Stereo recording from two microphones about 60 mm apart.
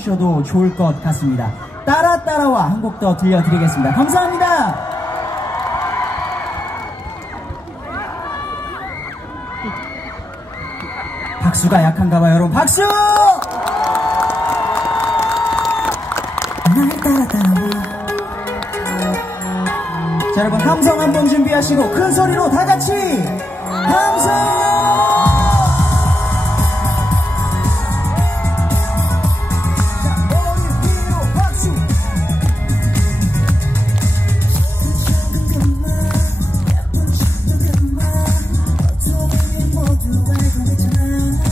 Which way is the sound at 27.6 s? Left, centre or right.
Left.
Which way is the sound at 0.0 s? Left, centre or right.
Left.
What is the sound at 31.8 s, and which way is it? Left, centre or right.
Music, left.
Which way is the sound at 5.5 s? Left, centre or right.
Left.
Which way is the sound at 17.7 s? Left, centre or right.
Left.